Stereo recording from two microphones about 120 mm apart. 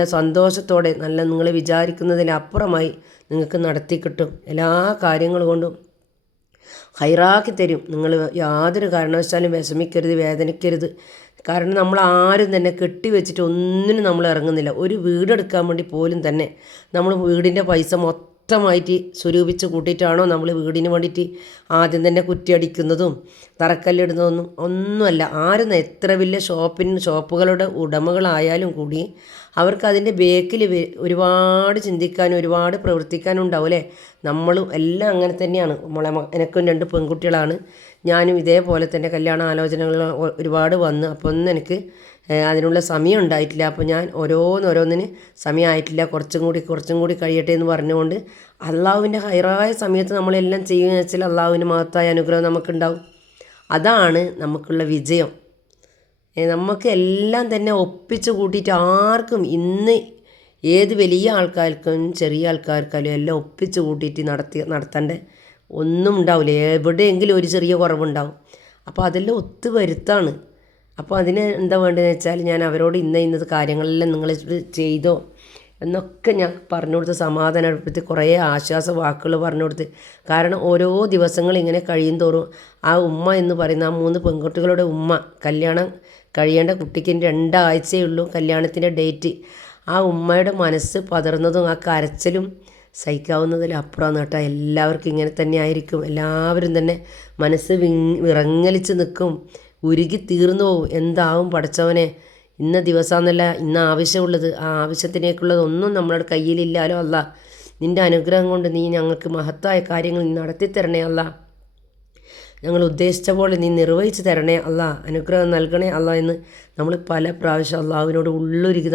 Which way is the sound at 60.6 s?
35° left (ahead or behind).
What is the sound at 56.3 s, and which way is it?
Speech, 25° left (ahead or behind).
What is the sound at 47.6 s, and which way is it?
Speech, 25° left (ahead or behind).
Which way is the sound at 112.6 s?
30° left (ahead or behind).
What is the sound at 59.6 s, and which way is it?
Speech, 15° left (ahead or behind).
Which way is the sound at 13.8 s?
20° left (ahead or behind).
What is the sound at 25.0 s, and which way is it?
Speech, 30° left (ahead or behind).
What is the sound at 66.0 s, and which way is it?
Speech, 25° left (ahead or behind).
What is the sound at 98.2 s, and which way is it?
Speech, 20° left (ahead or behind).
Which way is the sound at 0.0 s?
30° left (ahead or behind).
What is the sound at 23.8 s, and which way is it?
Speech, 30° left (ahead or behind).